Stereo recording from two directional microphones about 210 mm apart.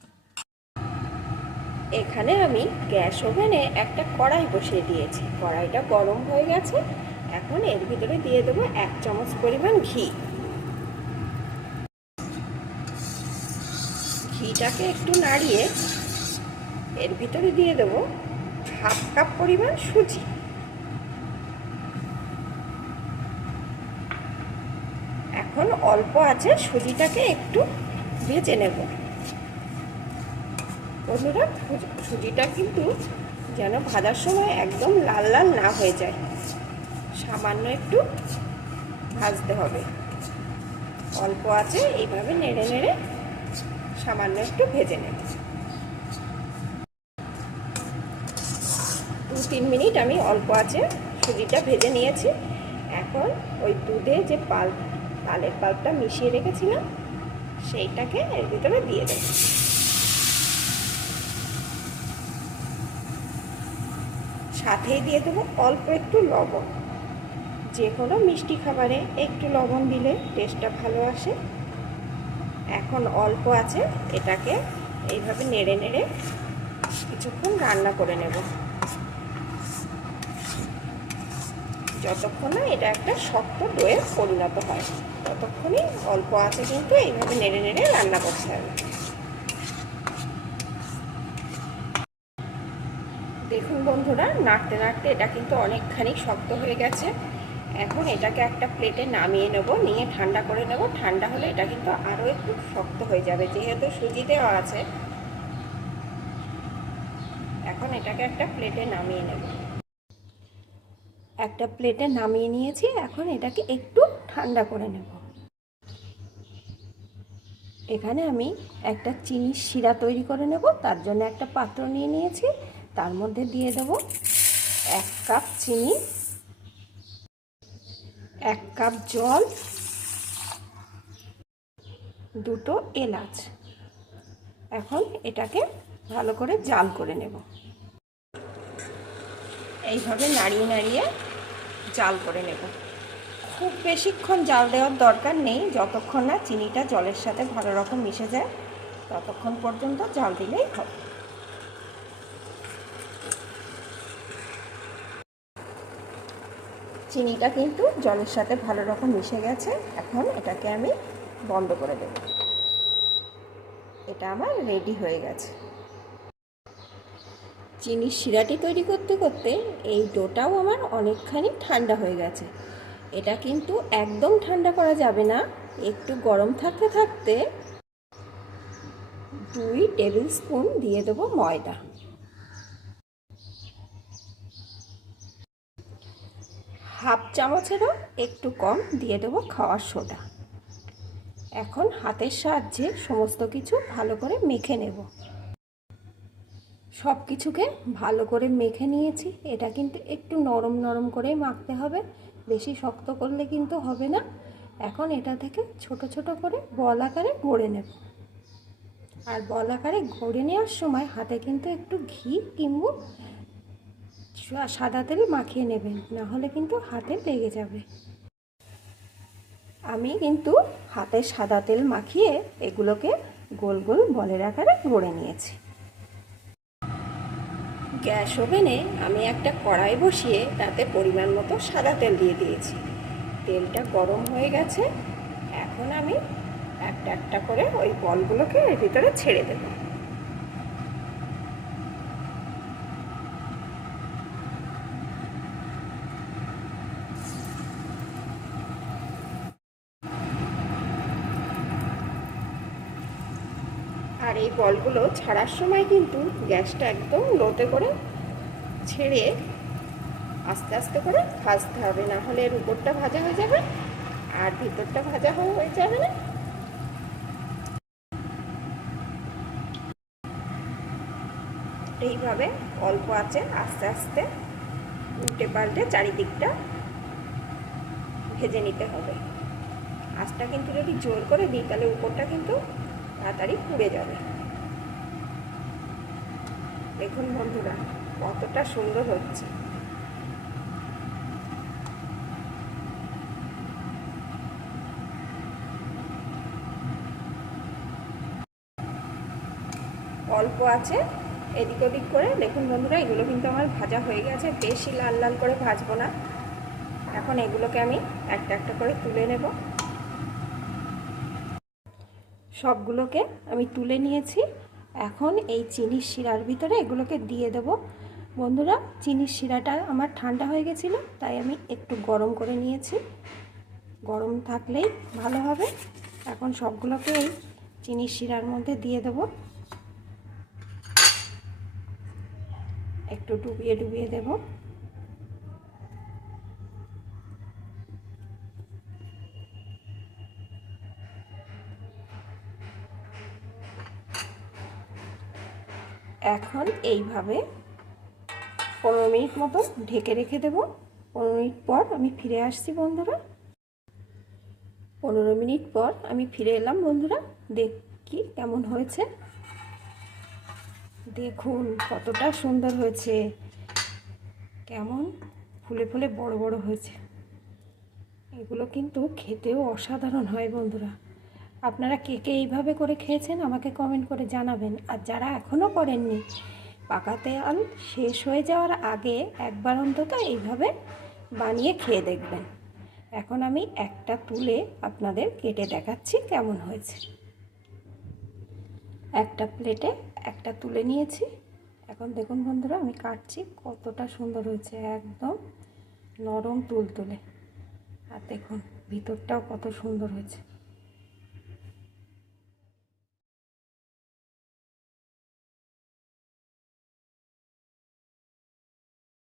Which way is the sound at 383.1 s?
25° right (ahead or behind).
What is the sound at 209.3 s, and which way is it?
A woman's voice, 25° right (ahead or behind).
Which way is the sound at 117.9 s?
20° right (ahead or behind).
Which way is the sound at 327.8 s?
20° right (ahead or behind).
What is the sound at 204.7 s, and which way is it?
A woman's voice, 20° right (ahead or behind).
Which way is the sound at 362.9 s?
25° right (ahead or behind).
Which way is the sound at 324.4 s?
20° right (ahead or behind).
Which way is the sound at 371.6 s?
25° right (ahead or behind).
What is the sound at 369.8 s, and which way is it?
A woman's voice, 25° right (ahead or behind).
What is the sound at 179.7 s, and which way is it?
A woman's voice, 20° right (ahead or behind).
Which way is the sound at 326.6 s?
10° right (ahead or behind).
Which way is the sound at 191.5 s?
25° right (ahead or behind).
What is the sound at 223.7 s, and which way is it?
A woman's voice, 20° right (ahead or behind).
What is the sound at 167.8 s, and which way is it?
A woman's voice, 25° right (ahead or behind).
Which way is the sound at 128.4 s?
25° right (ahead or behind).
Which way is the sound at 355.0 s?
20° right (ahead or behind).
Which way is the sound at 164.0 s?
15° right (ahead or behind).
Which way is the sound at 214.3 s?
20° right (ahead or behind).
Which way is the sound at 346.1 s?
25° right (ahead or behind).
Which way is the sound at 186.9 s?
25° right (ahead or behind).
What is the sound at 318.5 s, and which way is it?
A woman's voice, 20° right (ahead or behind).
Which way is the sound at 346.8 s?
25° right (ahead or behind).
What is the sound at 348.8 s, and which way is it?
A woman's voice, 25° right (ahead or behind).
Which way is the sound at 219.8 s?
20° right (ahead or behind).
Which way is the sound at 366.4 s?
25° right (ahead or behind).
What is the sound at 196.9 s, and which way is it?
A woman's voice, 20° right (ahead or behind).